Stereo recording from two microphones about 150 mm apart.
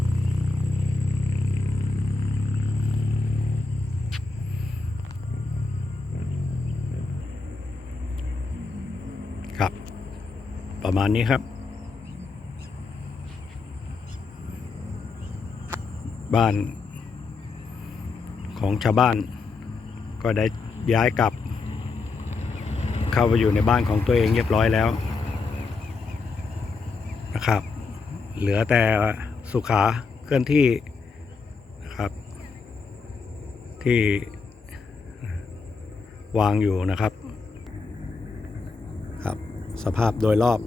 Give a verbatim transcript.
ครับประมาณนี้ครับบ้านของชาวบ้านก็ได้ย้ายกลับเข้าไปอยู่ในบ้านของตัวเองเรียบร้อยแล้วนะครับเหลือแต่สุขาเคลื่อนที่นะครับที่วางอยู่นะครับครับสภาพโดยรอบ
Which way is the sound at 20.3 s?
Centre (ahead or behind).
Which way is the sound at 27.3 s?
Centre (ahead or behind).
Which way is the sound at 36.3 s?
5° right (ahead or behind).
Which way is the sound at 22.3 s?
50° left (ahead or behind).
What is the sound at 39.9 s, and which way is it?
Speech, 5° right (ahead or behind).